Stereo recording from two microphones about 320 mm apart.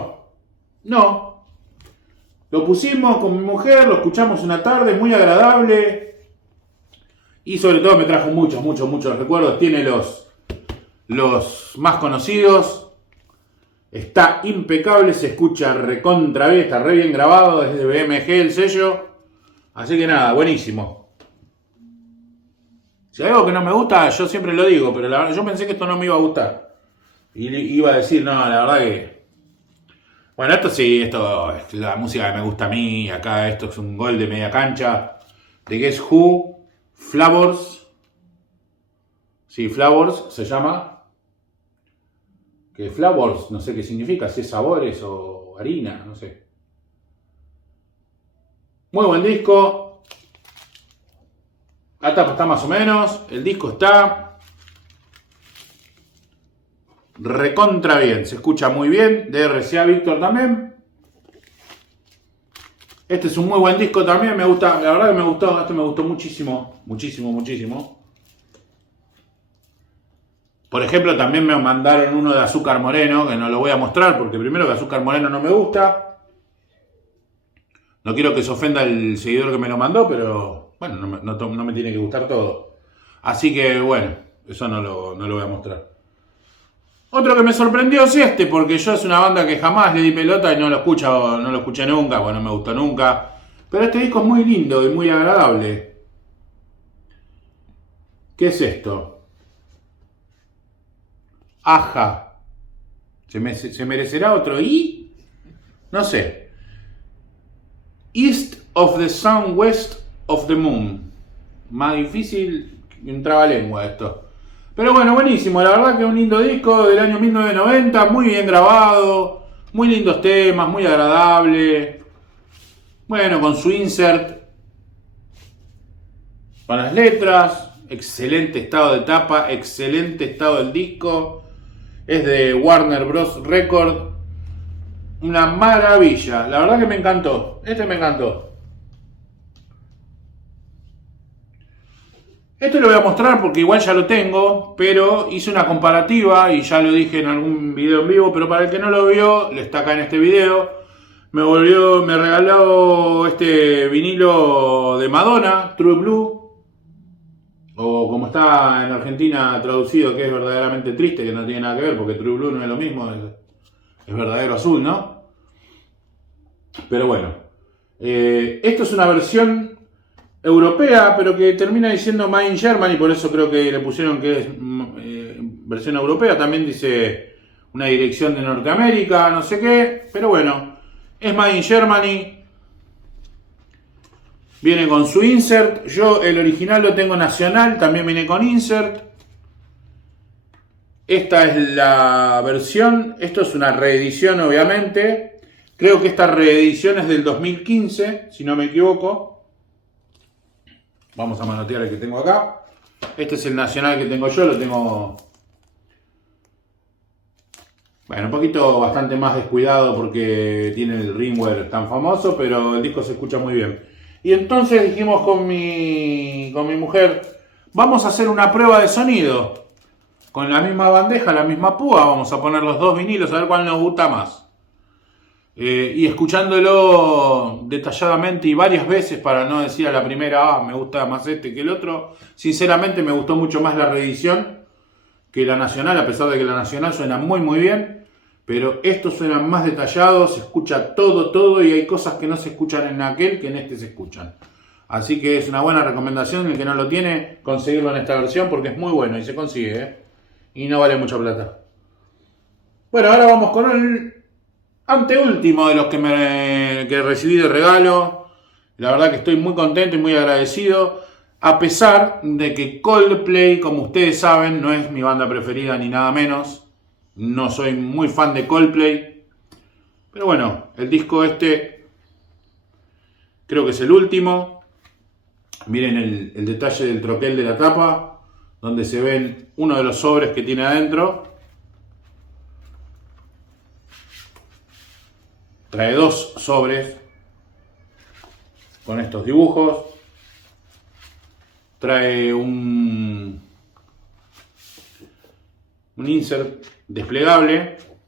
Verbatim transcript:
No. Lo pusimos con mi mujer, lo escuchamos una tarde, muy agradable. Y sobre todo me trajo muchos, muchos, muchos recuerdos. Tiene los, los más conocidos. Está impecable, se escucha recontra bien, está re bien grabado, es de B M G el sello. Así que nada, buenísimo. Si hay algo que no me gusta, yo siempre lo digo, pero la verdad, yo pensé que esto no me iba a gustar. Y iba a decir, no, la verdad que... Bueno, esto sí, esto es la música que me gusta a mí. Acá esto es un gol de media cancha. De Guess Who, Flavors. Sí, Flavors se llama. Que Flavors, no sé qué significa, si es sabores o harina, no sé. Muy buen disco. La tapa está más o menos. El disco está recontra bien. Se escucha muy bien. De R C A Victor también. Este es un muy buen disco también. Me gusta. La verdad que me gustó. Este me gustó muchísimo. Muchísimo, muchísimo. Por ejemplo, también me mandaron uno de Azúcar Moreno. Que no lo voy a mostrar. Porque primero que Azúcar Moreno no me gusta. No quiero que se ofenda el seguidor que me lo mandó, pero bueno, no me, no, no me tiene que gustar todo. Así que bueno, eso no lo, no lo voy a mostrar. Otro que me sorprendió es este, porque yo es una banda que jamás le di pelota y no lo escucho, no lo escuché nunca, bueno, no me gustó nunca. Pero este disco es muy lindo y muy agradable. ¿Qué es esto? Aja. ¿Se, me, se merecerá otro I? No sé. East of the Sun, West of the Moon. Más difícil que un trabalengua esto. Pero bueno, buenísimo. La verdad que es un lindo disco del año mil novecientos noventa. Muy bien grabado. Muy lindos temas. Muy agradable. Bueno, con su insert. Con las letras. Excelente estado de tapa. Excelente estado del disco. Es de Warner Bros. Record. Una maravilla. La verdad que me encantó. Este me encantó. Este lo voy a mostrar porque igual ya lo tengo. Pero hice una comparativa y ya lo dije en algún video en vivo. Pero para el que no lo vio, le está acá en este video. Me volvió, me regaló este vinilo de Madonna, True Blue. O como está en Argentina traducido, que es verdaderamente triste, que no tiene nada que ver porque True Blue no es lo mismo. Es, es verdadero azul, ¿no? Pero bueno, eh, esto es una versión europea, pero que termina diciendo Made in Germany, por eso creo que le pusieron que es eh, versión europea. También dice una dirección de Norteamérica, no sé qué, pero bueno, es Made in Germany. Viene con su insert. Yo el original lo tengo nacional, también viene con insert. Esta es la versión, esto es una reedición obviamente. Creo que esta reedición es del dos mil quince, si no me equivoco. Vamos a manotear el que tengo acá. Este es el nacional que tengo yo, lo tengo... Bueno, un poquito bastante más descuidado porque tiene el ringware tan famoso, pero el disco se escucha muy bien. Y entonces dijimos con mi, con mi mujer, vamos a hacer una prueba de sonido. Con la misma bandeja, la misma púa, vamos a poner los dos vinilos a ver cuál nos gusta más. Eh, y escuchándolo detalladamente y varias veces para no decir a la primera, ah, me gusta más este que el otro. Sinceramente me gustó mucho más la reedición que la nacional, a pesar de que la nacional suena muy muy bien. Pero estos suenan más detallados, se escucha todo, todo y hay cosas que no se escuchan en aquel que en este se escuchan. Así que es una buena recomendación, el que no lo tiene, conseguirlo en esta versión porque es muy bueno y se consigue, ¿eh? Y no vale mucha plata. Bueno, ahora vamos con el anteúltimo de los que, me, que recibí de regalo. La verdad que estoy muy contento y muy agradecido. A pesar de que Coldplay, como ustedes saben, no es mi banda preferida ni nada menos. No soy muy fan de Coldplay. Pero bueno, el disco este creo que es el último. Miren el, el detalle del troquel de la tapa, donde se ven uno de los sobres que tiene adentro. Trae dos sobres con estos dibujos. Trae un, un insert desplegable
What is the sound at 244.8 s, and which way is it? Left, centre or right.
Speech, centre.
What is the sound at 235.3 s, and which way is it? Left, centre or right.
A man's voice, centre.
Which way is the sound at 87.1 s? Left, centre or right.
Centre.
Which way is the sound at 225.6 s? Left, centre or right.
Centre.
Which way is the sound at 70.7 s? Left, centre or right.
Centre.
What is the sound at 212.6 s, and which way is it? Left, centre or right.
A man's voice, centre.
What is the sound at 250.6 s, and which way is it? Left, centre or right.
A man's voice, centre.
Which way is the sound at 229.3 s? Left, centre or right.
Centre.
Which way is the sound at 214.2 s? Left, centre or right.
Centre.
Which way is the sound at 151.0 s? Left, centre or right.
Centre.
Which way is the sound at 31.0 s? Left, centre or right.
Centre.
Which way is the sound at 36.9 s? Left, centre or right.
Centre.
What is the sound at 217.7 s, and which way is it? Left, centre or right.
A man's voice, centre.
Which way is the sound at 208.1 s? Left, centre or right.
Centre.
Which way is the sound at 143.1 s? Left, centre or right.
Centre.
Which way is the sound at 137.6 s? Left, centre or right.
Centre.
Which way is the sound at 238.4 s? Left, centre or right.
Centre.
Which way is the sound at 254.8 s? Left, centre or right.
Centre.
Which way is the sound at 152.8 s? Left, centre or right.
Centre.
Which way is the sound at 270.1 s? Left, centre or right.
Centre.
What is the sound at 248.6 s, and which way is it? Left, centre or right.
A man's voice, centre.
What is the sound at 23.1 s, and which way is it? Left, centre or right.
A man's voice, centre.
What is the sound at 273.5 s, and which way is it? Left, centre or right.
A man's voice, centre.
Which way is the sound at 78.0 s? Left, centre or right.
Centre.